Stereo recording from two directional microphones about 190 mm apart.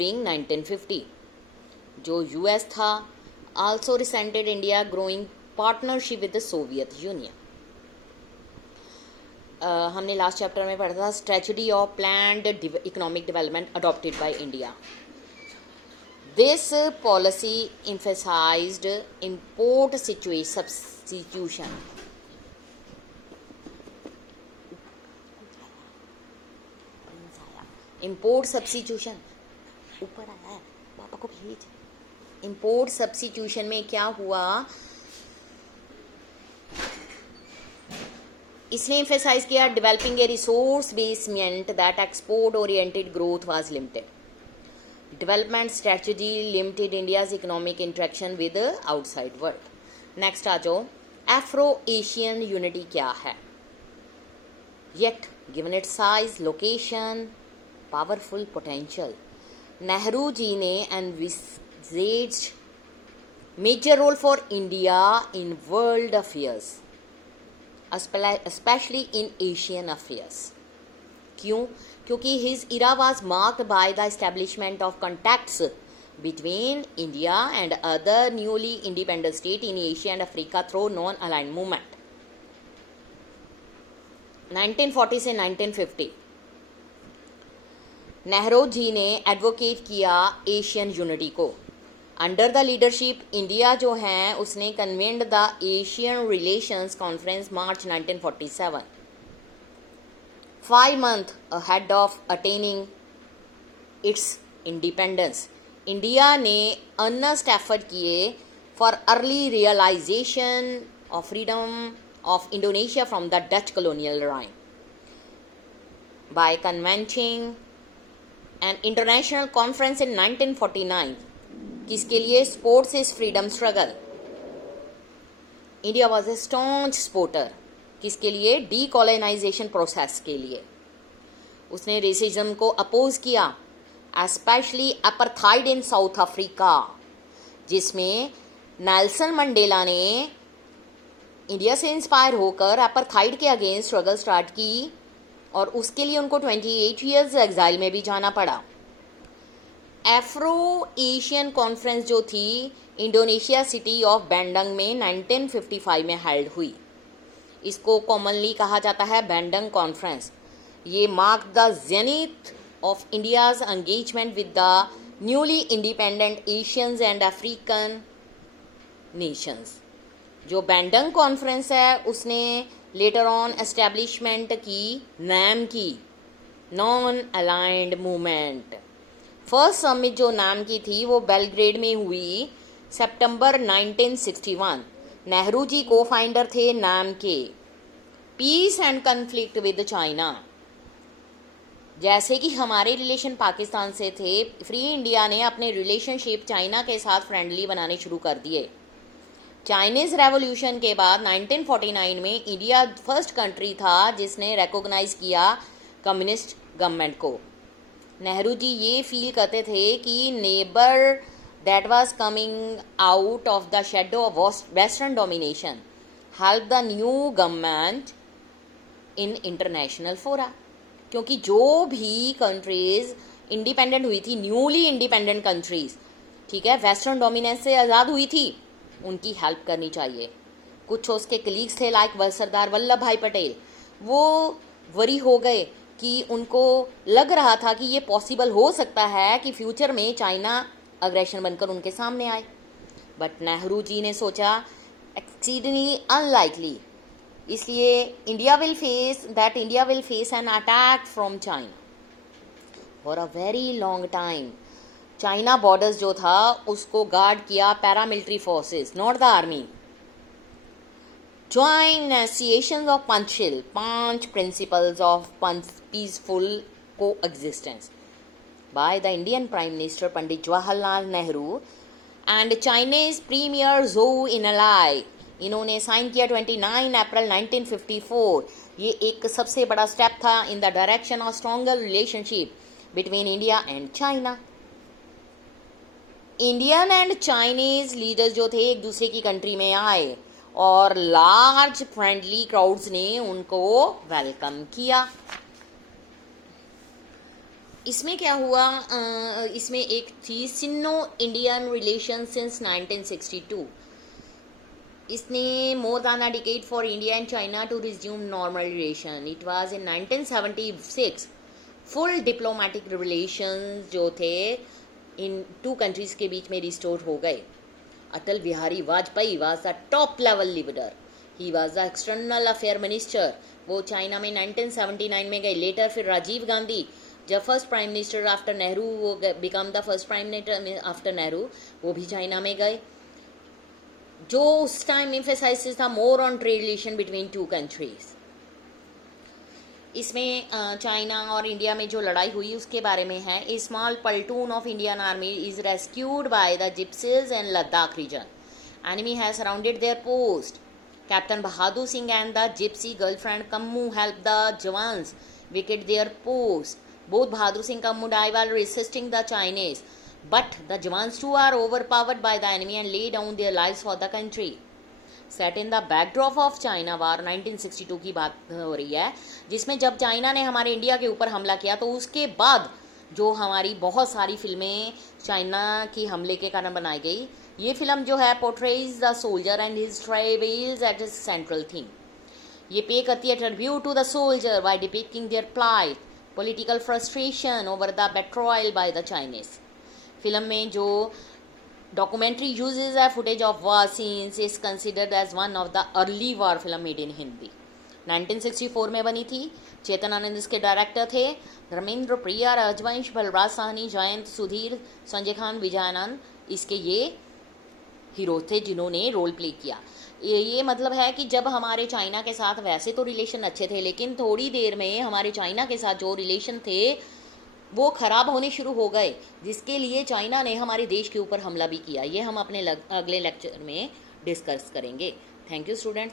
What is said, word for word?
being nineteen fifty. जो US था also resented India growing partnership with the Soviet Union. uh, हमने last chapter में पढ़ा था strategy of planned economic development adopted by India. This policy emphasized import substitution. Import substitution ऊपर आया है, पापा को भेज. Import substitution में क्या हुआ, इसने emphasize किया developing a resource based meant that export oriented growth was limited. Development strategy limited India's economic interaction with the outside world. Next आ जाओ, Afro-Asian unity क्या है? Yet given its size, location, powerful potential, Nehru ji ने envisaged major role for India in world affairs, especially in Asian affairs. क्यों? क्योंकि his era was marked by the establishment of contacts between India and other newly independent states in Asia and Africa through non-aligned movement. nineteen forty से nineteen fifty Nehru ji ने advocate किया Asian unity को. Under the leadership India जो है उसने convened the Asian relations conference March nineteen forty-seven. Five month ahead of attaining it's independence India ने Ernest effort किए for early realisation of freedom of Indonesia from the Dutch colonial reign by convening an international conference in nineteen forty-nine. किसके लिए? Sports is freedom struggle. India was a staunch supporter. किसके लिए? Decolonisation process के लिए. उसने racism को oppose किया, especially apartheid इन south Africa, जिसमें नेल्सन मंडेला ने इंडिया से इंस्पायर होकर अपार्थाइड के अगेंस्ट स्ट्रगल स्टार्ट की और उसके लिए उनको अट्ठाईस इयर्स एग्जाइल में भी जाना पड़ा. एफ्रो एशियन कॉन्फ्रेंस जो थी इंडोनेशिया सिटी ऑफ बैंडंग में नाइनटीन फिफ्टी फाइव में हेल्ड हुई. इसको कॉमनली कहा जाता है बैंडंग कॉन्फ्रेंस. ये mark the zenith of India's engagement with the newly independent Asians and African Nations. जो बैंडंग कॉन्फ्रेंस है उसने लेटर ऑन एस्टेब्लिशमेंट की नाम की non aligned movement. First summit जो नाम की थी वो बेलग्रेड में हुई सितंबर nineteen sixty one. Nehru ji को फाइंडर थे नाम के. Piece and conflict with China, जैसे कि हमारे रिलेशन पाकिस्तान से थे, फ्री इंडिया ने अपने रिलेशनशिप चाइना के साथ फ्रेंडली बनाने शुरू कर दिए. चाइनीज रेवोल्यूशन के बाद नाइनटीन फोर्टी नाइन में इंडिया फर्स्ट कंट्री था जिसने रिकॉग्नाइज किया कम्युनिस्ट गवर्नमेंट को. नेहरू जी ये फील करते थे कि neighbour that was coming out of the shadow of western domination help the new government in international फोरा, क्योंकि जो भी कंट्रीज इंडिपेंडेंट हुई थी, न्यूली इंडिपेंडेंट कंट्रीज, ठीक है, वेस्टर्न डोमिनेंस से आज़ाद हुई थी, उनकी हेल्प करनी चाहिए। कुछ उसके कलीग्स थे लाइक सरदार वल्लभ भाई पटेल, वो वरी हो गए कि उनको लग रहा था कि ये पॉसिबल हो सकता है कि फ्यूचर में चाइना अग्रेशन बनकर उनके सामने आए, बट नेहरू जी ने सोचा एक्सीडेंटली अनलाइकली, इसलिए India will face that India will face an attack from China for a very long time. China borders जो था उसको गार्ड किया paramilitary forces, not the army. Joint enunciations of Panchshil, पांच principles of peaceful coexistence by the Indian Prime Minister Pandit Jawaharlal Nehru and Chinese Premier Zhou Enlai, इन्होंने sign किया उनतीस अप्रैल nineteen fifty four. ये एक सबसे बड़ा step था in the direction of stronger relationship between India and China. Indian and Chinese leaders जो थे एक दूसरे की कंट्री में आए और लार्ज फ्रेंडली क्राउड्स ने उनको वेलकम किया। इसमें क्या हुआ, इसमें एक थी सिनो Indian relation since nineteen sixty two. इसने more than a decade for India and China to resume normal relation. It was in nineteen seventy six full diplomatic relations जो थे इन टू कंट्रीज के बीच में रिस्टोर हो गए। Atal Bihari Vajpayee was the top level leader. He was the external affair minister. वो China में nineteen seventy nine में गए। लेटर फिर राजीव गांधी जब first prime minister after Nehru, वो become the first prime minister after Nehru, वो भी चाइना में गए। जो उस टाइम एम्फेसाइसिस था more on trade relation between two countries. इसमें चाइना और इंडिया में जो लड़ाई हुई उसके बारे में है। ए small प्लटून of Indian army is rescued by the gypsies in Ladakh reason. Enemy has surrounded there post. Captain Bahadur Singh and the Gypsy girlfriend कम्मू help the jawans wicket there post. Both Bahadur Singh कम्मू die while resisting the Chinese, but the Jawans too are overpowered by the enemy and lay down their lives for the country. Set in the backdrop of China War nineteen sixty two की बात हो रही है, जिसमें जब China ने हमारे India के ऊपर हमला किया तो उसके बाद जो हमारी बहुत सारी फिल्में चाइना की हमले के कारण बनाई गई। ये फिल्म जो है portrays the soldier and his travels at his central theme. ये पे करती है tribute to the soldier bye depicting there plight, political frustration over the बेट्रॉयल by the Chinese. Film में जो डॉक्यूमेंट्री यूजेज है footage of war scenes is considered as one of the early war film made in Hindi. Nineteen sixty four में बनी थी। चेतन आनंद इसके director थे। धर्मेंद्र, प्रिया, राजवंश, बलराज साहनी, जयंत, सुधीर, संजय खान, विजयानंद इसके ये हीरो थे जिन्होंने रोल प्ले किया। ये, ये मतलब है कि जब हमारे चाइना के साथ वैसे तो रिलेशन अच्छे थे, लेकिन थोड़ी देर में हमारे चाइना के साथ जो रिलेशन थे वो ख़राब होने शुरू हो गए, जिसके लिए चाइना ने हमारे देश के ऊपर हमला भी किया। ये हम अपने लग, अगले लेक्चर में डिस्कस करेंगे। Thank you students.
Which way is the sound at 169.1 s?
20° left (ahead or behind).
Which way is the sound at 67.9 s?
15° left (ahead or behind).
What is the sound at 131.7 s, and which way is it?
A woman's voice, 15° left (ahead or behind).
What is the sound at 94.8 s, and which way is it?
A woman's voice, 15° left (ahead or behind).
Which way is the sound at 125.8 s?
15° left (ahead or behind).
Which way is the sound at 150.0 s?
20° left (ahead or behind).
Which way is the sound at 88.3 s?
15° left (ahead or behind).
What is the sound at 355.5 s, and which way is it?
A woman's voice, 20° left (ahead or behind).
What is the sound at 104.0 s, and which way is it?
A woman's voice, 15° left (ahead or behind).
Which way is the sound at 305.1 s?
20° left (ahead or behind).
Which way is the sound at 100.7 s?
15° left (ahead or behind).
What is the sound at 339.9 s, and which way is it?
Speech, 30° left (ahead or behind).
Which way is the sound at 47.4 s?
15° left (ahead or behind).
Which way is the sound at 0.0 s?
20° left (ahead or behind).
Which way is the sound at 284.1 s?
15° left (ahead or behind).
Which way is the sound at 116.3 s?
15° left (ahead or behind).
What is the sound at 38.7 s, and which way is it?
A woman's voice, 15° left (ahead or behind).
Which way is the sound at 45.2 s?
15° left (ahead or behind).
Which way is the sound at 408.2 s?
25° left (ahead or behind).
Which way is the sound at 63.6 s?
15° left (ahead or behind).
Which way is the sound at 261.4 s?
15° left (ahead or behind).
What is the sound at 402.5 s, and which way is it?
Speech, 20° left (ahead or behind).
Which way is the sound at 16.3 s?
20° left (ahead or behind).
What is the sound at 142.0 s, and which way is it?
Speech, 15° left (ahead or behind).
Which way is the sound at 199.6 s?
15° left (ahead or behind).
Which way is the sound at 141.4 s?
15° left (ahead or behind).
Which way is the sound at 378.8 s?
20° left (ahead or behind).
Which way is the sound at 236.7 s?
15° left (ahead or behind).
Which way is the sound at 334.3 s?
25° left (ahead or behind).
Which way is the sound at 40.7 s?
10° left (ahead or behind).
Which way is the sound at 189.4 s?
20° left (ahead or behind).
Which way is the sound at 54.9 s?
15° left (ahead or behind).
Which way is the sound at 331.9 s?
25° left (ahead or behind).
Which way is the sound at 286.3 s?
15° left (ahead or behind).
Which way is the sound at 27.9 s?
15° left (ahead or behind).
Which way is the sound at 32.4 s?
10° left (ahead or behind).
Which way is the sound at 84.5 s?
15° left (ahead or behind).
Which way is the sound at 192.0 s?
20° left (ahead or behind).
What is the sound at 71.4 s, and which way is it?
A woman's voice, 15° left (ahead or behind).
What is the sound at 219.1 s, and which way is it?
A woman's voice, 20° left (ahead or behind).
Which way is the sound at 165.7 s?
15° left (ahead or behind).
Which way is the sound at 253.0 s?
10° left (ahead or behind).